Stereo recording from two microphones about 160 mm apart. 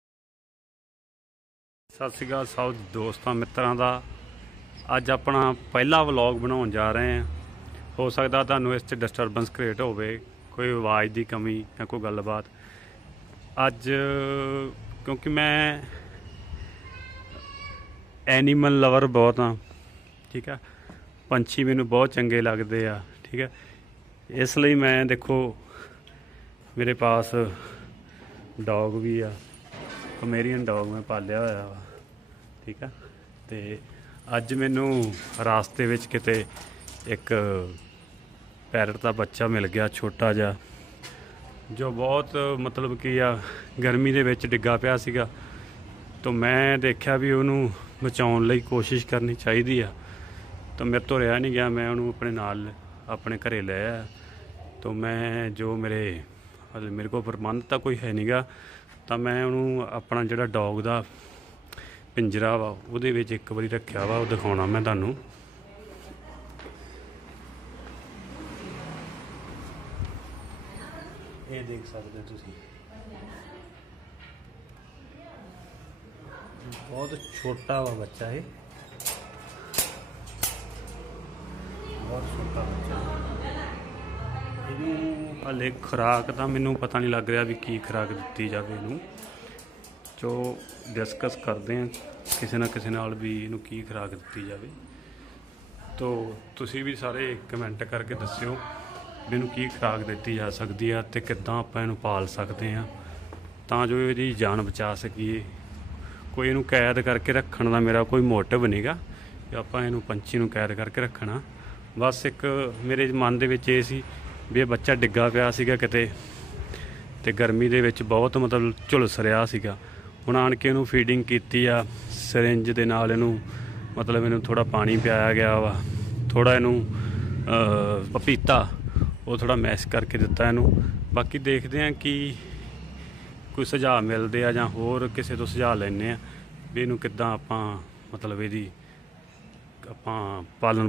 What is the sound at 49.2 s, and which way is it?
Speech, 10° left (ahead or behind).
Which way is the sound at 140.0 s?
Centre (ahead or behind).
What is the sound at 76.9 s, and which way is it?
Speech, 30° right (ahead or behind).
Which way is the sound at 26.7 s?
Centre (ahead or behind).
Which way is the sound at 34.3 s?
Centre (ahead or behind).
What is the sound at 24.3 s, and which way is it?
Speech, 20° left (ahead or behind).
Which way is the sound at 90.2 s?
10° left (ahead or behind).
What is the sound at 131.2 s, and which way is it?
Speech, centre (ahead or behind).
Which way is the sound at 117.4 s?
Centre (ahead or behind).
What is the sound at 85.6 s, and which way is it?
A man's voice, 5° left (ahead or behind).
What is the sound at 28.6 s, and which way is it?
A man's voice, 15° right (ahead or behind).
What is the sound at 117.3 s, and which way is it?
Speech, 5° left (ahead or behind).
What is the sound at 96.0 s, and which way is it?
A man's voice, centre (ahead or behind).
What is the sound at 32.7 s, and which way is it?
A man's voice, 15° right (ahead or behind).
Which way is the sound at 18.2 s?
15° left (ahead or behind).